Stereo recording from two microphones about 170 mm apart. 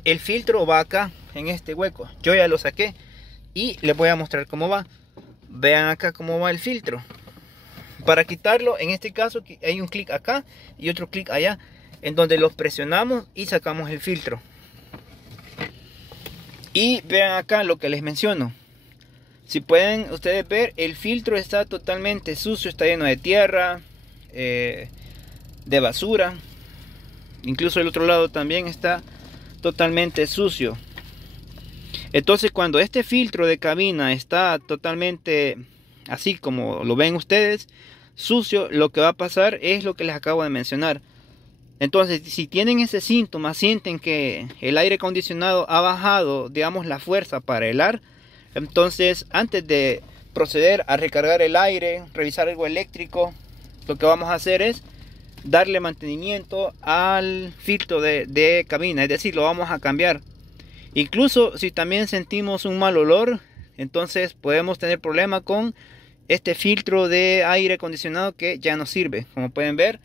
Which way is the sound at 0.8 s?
Centre (ahead or behind).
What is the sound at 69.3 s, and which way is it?
Speech, 5° right (ahead or behind).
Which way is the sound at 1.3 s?
15° right (ahead or behind).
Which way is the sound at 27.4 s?
15° right (ahead or behind).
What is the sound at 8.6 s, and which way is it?
Speech, centre (ahead or behind).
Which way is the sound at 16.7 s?
20° right (ahead or behind).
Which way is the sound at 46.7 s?
15° right (ahead or behind).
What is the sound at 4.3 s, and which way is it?
Speech, 30° right (ahead or behind).